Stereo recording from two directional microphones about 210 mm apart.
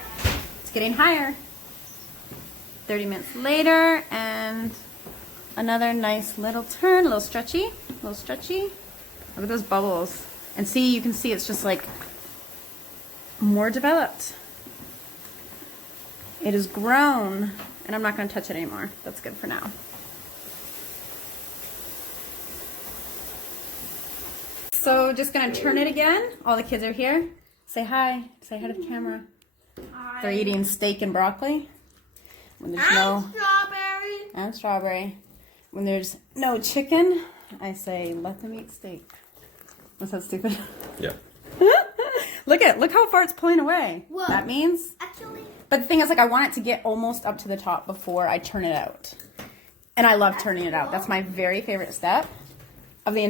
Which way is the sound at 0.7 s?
15° left (ahead or behind).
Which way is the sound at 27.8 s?
25° left (ahead or behind).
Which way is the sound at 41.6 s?
35° left (ahead or behind).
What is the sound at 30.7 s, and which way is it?
Speech, 20° left (ahead or behind).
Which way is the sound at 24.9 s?
35° left (ahead or behind).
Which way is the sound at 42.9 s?
45° left (ahead or behind).